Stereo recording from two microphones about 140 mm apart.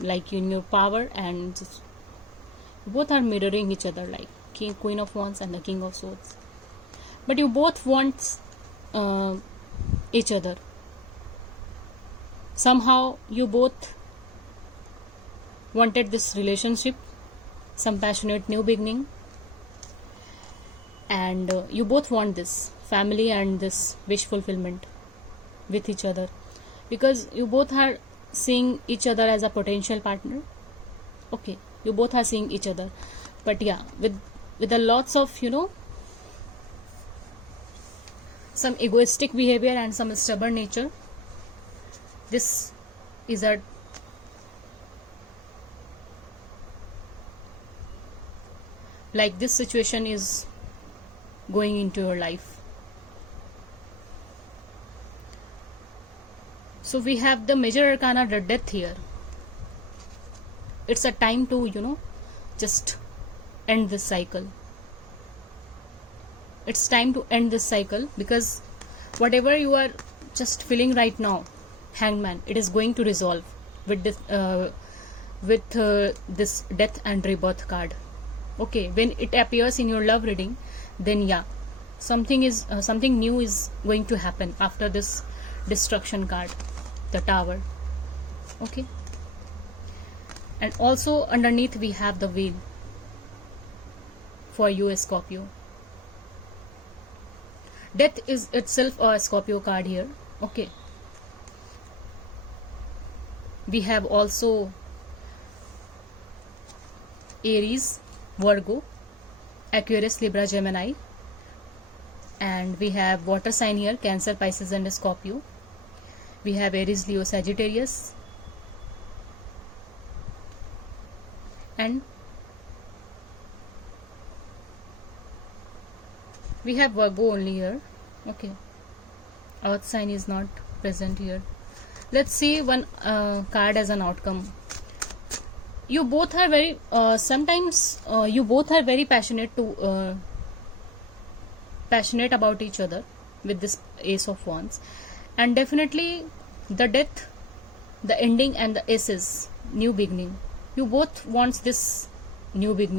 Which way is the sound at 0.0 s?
55° left (ahead or behind).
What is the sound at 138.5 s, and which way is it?
A woman's voice, 40° left (ahead or behind).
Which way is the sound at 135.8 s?
70° left (ahead or behind).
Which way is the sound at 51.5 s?
60° left (ahead or behind).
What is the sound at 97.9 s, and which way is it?
Speech, 90° left.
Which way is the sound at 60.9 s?
65° left (ahead or behind).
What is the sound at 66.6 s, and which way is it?
A woman's voice, 65° left (ahead or behind).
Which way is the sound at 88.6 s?
75° left (ahead or behind).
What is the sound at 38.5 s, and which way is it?
A woman's voice, 75° left (ahead or behind).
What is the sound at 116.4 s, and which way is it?
A woman's voice, 80° left.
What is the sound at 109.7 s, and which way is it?
A woman's voice, 85° left.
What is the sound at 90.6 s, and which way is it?
A woman's voice, 90° left.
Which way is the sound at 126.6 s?
90° left.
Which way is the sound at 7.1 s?
50° left (ahead or behind).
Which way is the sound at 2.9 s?
50° left (ahead or behind).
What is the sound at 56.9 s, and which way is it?
A woman's voice, 65° left (ahead or behind).